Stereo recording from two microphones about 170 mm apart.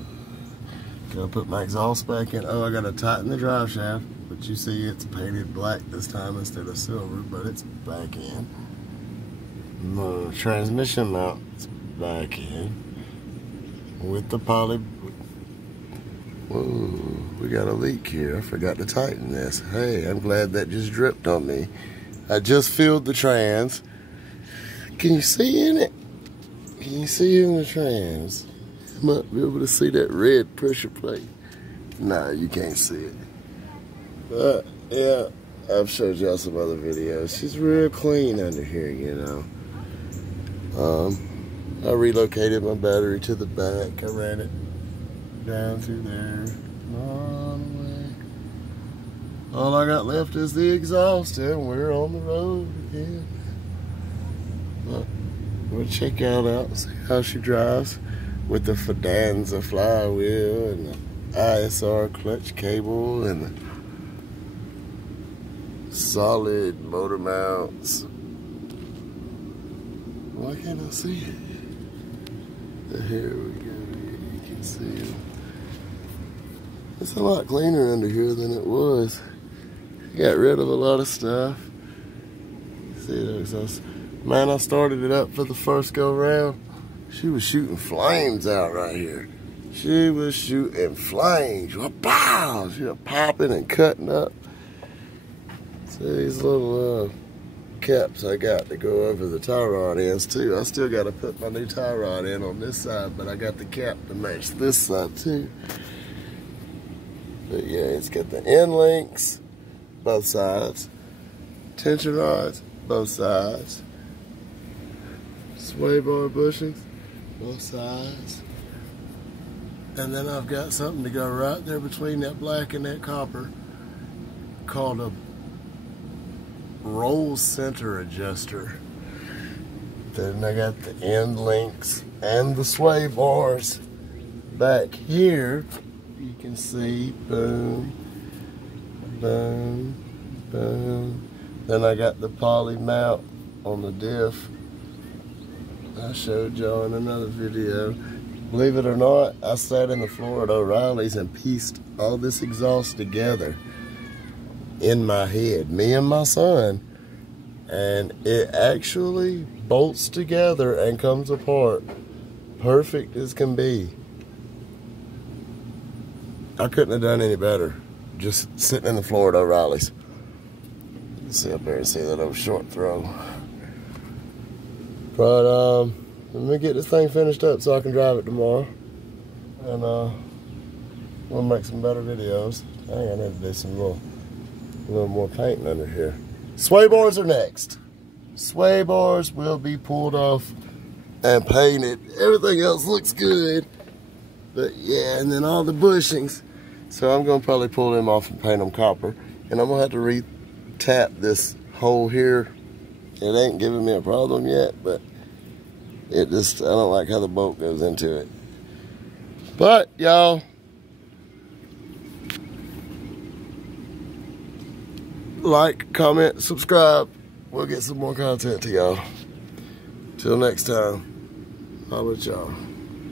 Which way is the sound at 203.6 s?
40° right (ahead or behind).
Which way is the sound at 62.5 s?
15° right (ahead or behind).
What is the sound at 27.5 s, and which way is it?
Speech, 20° right (ahead or behind).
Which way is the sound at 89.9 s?
15° right (ahead or behind).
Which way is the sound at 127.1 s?
5° left (ahead or behind).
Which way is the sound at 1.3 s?
10° right (ahead or behind).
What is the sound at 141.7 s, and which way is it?
Speech, 5° right (ahead or behind).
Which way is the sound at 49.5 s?
35° right (ahead or behind).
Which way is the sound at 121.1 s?
Centre (ahead or behind).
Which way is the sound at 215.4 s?
Centre (ahead or behind).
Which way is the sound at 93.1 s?
5° right (ahead or behind).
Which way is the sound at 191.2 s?
25° right (ahead or behind).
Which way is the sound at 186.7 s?
25° right (ahead or behind).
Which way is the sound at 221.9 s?
25° left (ahead or behind).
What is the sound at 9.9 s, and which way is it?
Speech, centre (ahead or behind).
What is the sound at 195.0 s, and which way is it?
Speech, 20° right (ahead or behind).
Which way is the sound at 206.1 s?
40° right (ahead or behind).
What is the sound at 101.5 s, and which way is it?
Speech, 10° right (ahead or behind).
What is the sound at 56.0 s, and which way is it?
Speech, 5° right (ahead or behind).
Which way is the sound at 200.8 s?
10° right (ahead or behind).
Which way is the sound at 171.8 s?
20° right (ahead or behind).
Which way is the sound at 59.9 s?
15° right (ahead or behind).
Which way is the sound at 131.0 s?
Centre (ahead or behind).